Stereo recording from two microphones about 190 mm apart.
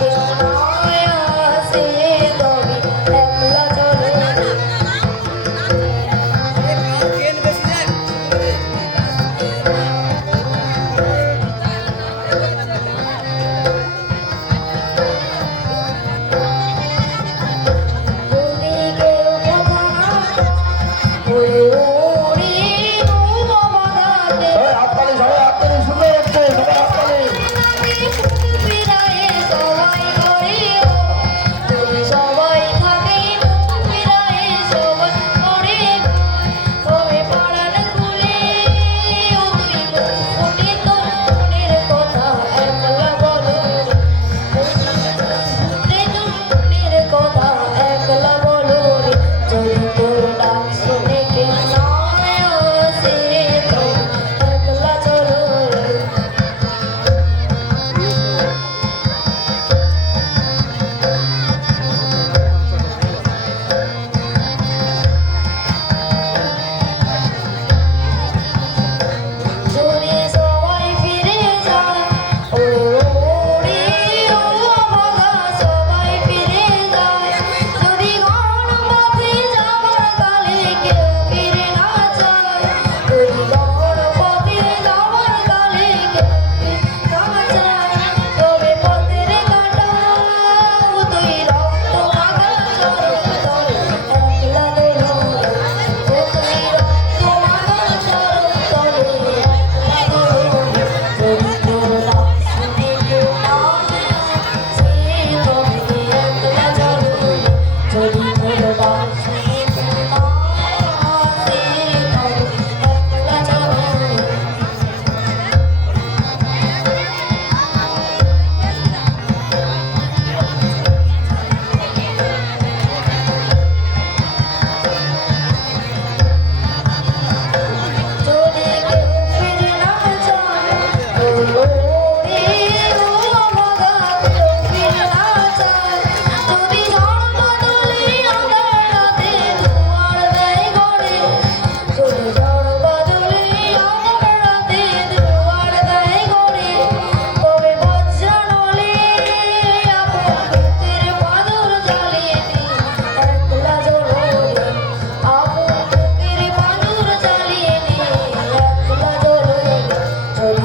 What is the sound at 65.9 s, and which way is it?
Music, 35° right (ahead or behind).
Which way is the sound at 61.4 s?
35° right (ahead or behind).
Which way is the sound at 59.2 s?
35° right (ahead or behind).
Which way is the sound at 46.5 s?
35° right (ahead or behind).